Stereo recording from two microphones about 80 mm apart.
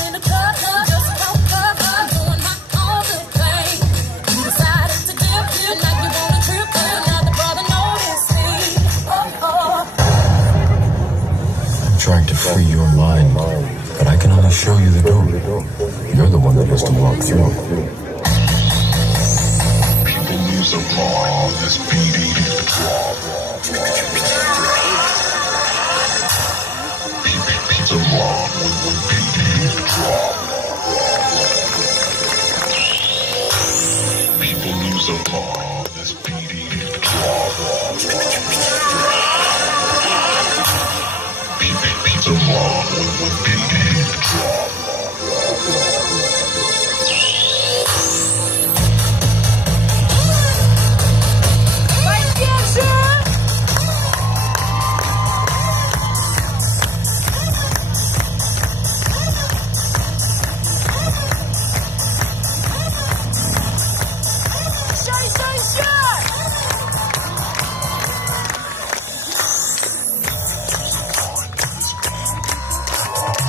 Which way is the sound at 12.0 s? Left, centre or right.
Right.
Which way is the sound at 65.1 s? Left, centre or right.
Right.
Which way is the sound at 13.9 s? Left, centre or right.
Right.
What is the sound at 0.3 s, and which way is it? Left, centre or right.
Music, right.